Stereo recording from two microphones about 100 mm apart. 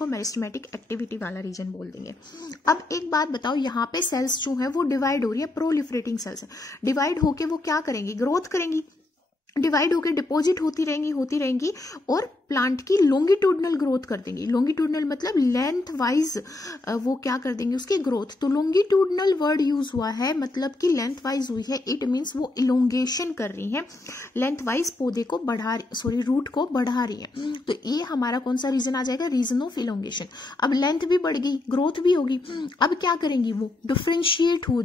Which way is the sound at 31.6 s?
60° left (ahead or behind).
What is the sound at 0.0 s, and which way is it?
A woman's voice, 35° left (ahead or behind).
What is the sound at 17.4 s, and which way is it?
Speech, 35° left (ahead or behind).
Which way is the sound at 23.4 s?
25° left (ahead or behind).